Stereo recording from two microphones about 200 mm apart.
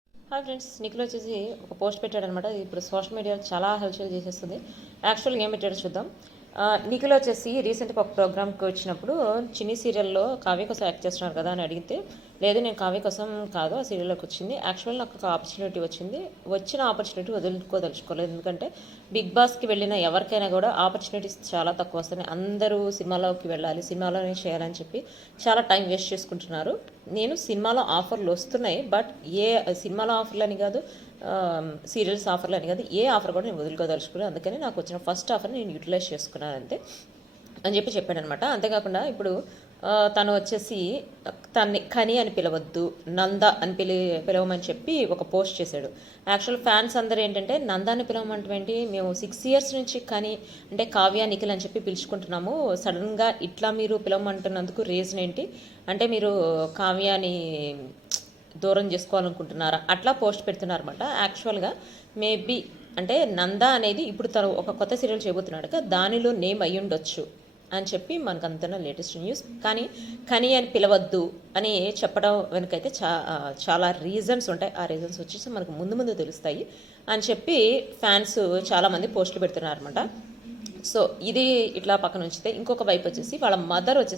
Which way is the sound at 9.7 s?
Centre (ahead or behind).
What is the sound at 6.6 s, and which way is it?
A woman's voice, 10° right (ahead or behind).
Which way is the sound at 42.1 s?
5° right (ahead or behind).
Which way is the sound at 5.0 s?
35° right (ahead or behind).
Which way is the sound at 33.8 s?
5° right (ahead or behind).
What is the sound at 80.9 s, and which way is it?
A woman's voice, 5° right (ahead or behind).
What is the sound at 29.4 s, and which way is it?
A woman's voice, 35° right (ahead or behind).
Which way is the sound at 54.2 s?
45° right (ahead or behind).